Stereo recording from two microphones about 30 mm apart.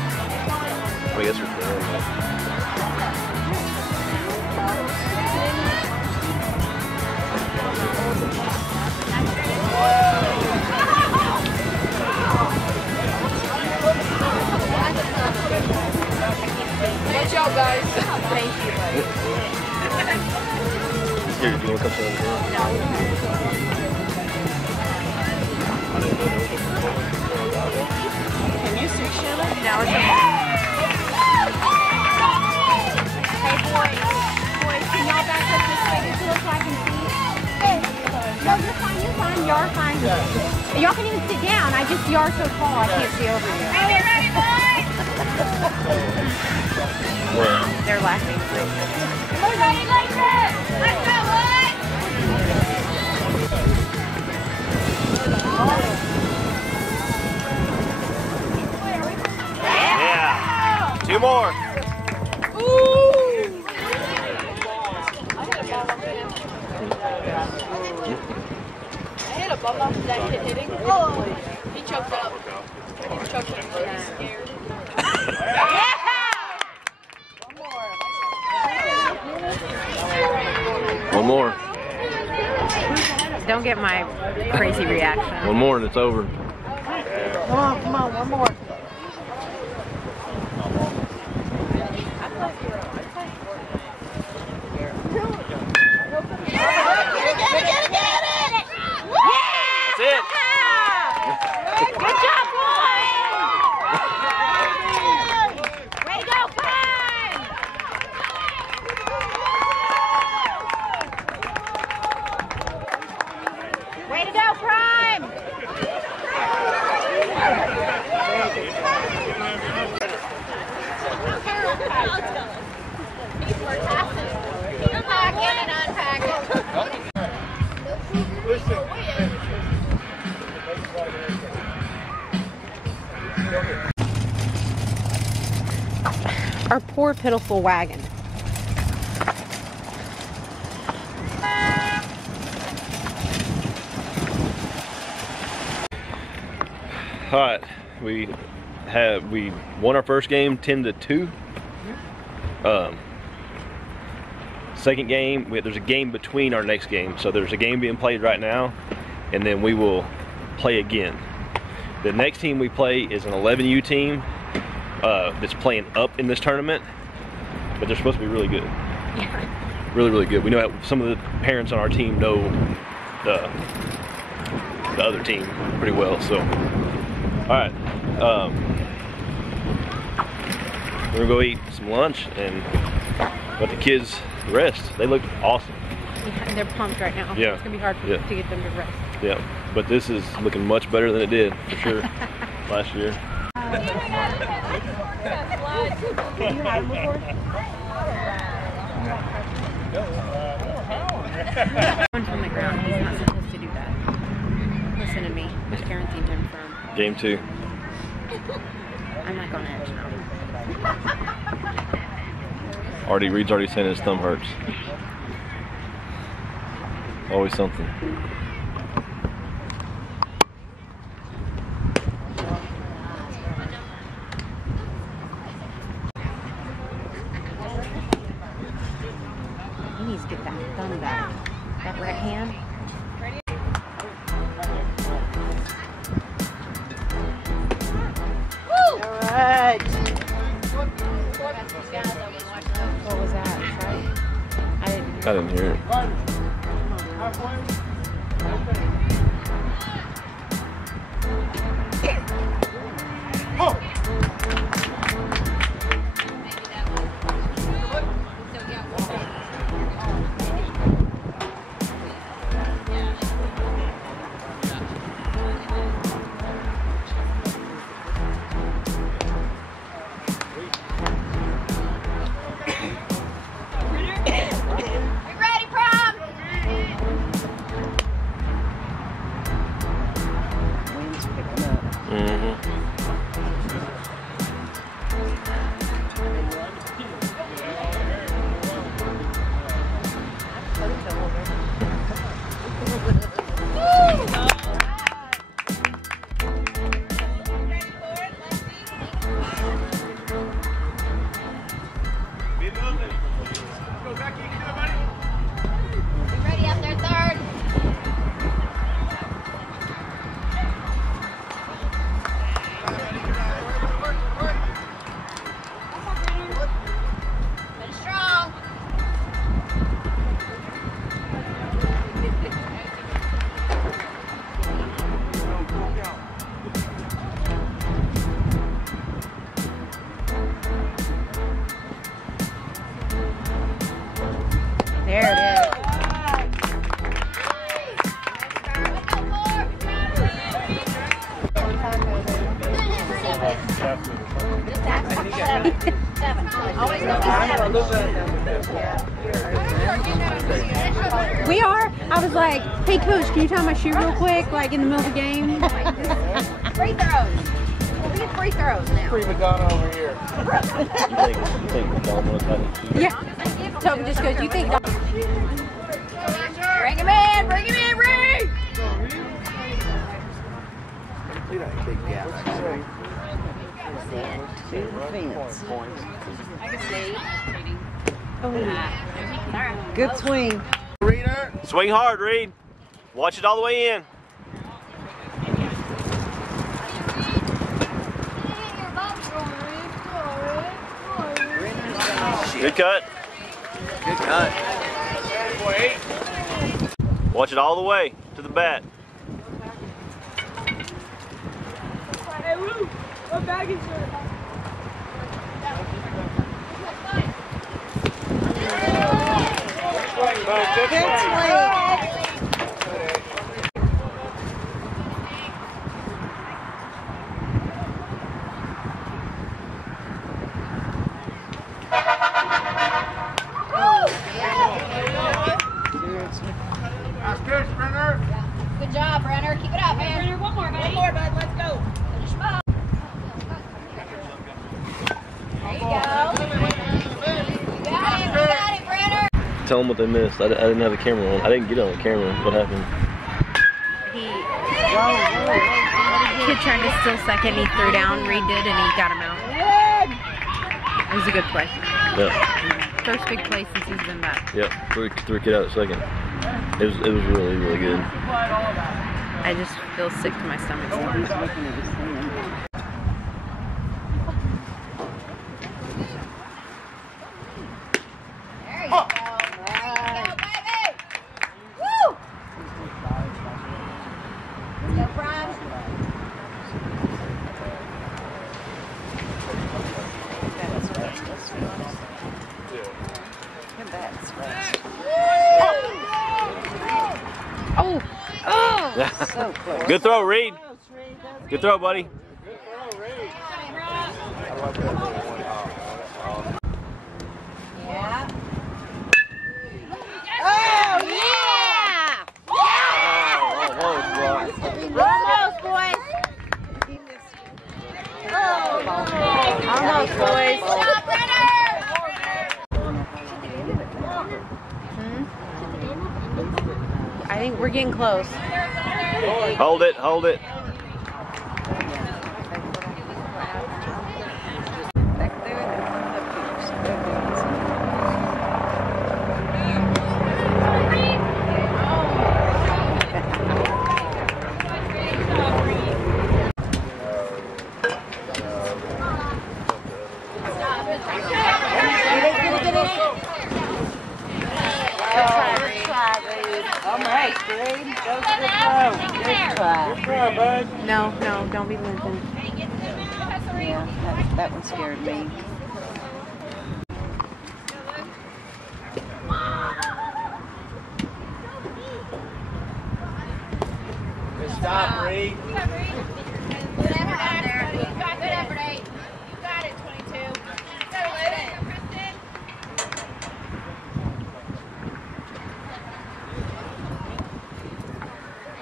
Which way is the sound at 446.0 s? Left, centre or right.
Right.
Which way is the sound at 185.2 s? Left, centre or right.
Centre.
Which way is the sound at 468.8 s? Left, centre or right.
Right.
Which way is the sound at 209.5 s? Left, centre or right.
Centre.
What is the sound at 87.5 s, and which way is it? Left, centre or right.
Speech, right.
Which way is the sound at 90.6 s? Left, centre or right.
Left.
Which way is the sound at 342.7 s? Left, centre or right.
Left.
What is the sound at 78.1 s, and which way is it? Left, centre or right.
Police car, right.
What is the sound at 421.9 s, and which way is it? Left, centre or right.
Vehicle, left.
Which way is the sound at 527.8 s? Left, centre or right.
Left.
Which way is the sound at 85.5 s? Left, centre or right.
Left.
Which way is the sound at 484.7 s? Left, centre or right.
Right.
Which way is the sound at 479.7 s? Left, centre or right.
Left.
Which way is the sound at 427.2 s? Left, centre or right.
Right.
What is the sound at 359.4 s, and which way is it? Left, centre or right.
Speech, right.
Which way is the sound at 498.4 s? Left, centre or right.
Left.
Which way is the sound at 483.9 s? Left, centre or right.
Right.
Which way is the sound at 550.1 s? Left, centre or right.
Centre.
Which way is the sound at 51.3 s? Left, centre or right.
Right.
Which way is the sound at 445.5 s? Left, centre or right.
Centre.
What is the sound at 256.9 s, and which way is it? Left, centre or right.
Music, left.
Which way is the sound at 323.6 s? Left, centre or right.
Centre.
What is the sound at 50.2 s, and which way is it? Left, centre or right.
Speech, right.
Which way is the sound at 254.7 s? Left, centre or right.
Right.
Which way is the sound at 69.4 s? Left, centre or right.
Left.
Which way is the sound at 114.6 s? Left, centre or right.
Left.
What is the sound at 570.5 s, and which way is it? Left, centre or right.
Run, right.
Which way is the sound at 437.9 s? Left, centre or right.
Right.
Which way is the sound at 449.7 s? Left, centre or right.
Left.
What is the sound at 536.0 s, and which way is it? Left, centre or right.
Vehicle, centre.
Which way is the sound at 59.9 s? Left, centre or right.
Centre.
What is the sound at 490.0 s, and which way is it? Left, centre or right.
Speech, centre.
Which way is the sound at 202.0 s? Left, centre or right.
Left.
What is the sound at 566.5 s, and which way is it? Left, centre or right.
Music, right.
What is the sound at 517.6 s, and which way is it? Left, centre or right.
Speech, left.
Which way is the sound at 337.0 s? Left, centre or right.
Right.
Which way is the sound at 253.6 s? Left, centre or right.
Right.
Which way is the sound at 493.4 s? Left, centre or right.
Right.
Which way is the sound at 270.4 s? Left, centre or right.
Left.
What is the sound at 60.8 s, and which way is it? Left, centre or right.
Music, centre.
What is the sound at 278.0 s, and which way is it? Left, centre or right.
Music, right.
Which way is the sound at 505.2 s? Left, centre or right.
Left.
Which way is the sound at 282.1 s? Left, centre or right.
Centre.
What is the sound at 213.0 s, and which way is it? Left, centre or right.
Speech, centre.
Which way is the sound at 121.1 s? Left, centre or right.
Left.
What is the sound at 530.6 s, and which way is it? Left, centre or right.
Vehicle, left.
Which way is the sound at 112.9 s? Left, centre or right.
Left.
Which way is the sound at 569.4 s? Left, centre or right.
Right.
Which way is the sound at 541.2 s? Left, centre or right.
Right.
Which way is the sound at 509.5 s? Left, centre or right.
Right.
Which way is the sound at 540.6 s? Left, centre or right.
Right.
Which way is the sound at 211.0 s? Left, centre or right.
Left.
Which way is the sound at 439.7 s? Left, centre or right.
Left.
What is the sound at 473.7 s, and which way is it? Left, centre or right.
Vehicle, centre.